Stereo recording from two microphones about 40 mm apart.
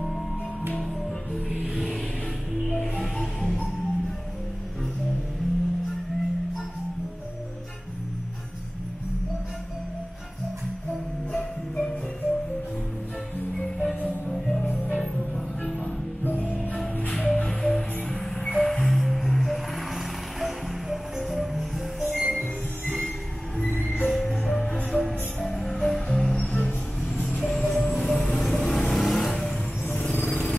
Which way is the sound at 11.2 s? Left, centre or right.
Centre.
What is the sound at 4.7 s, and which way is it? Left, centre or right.
Music, centre.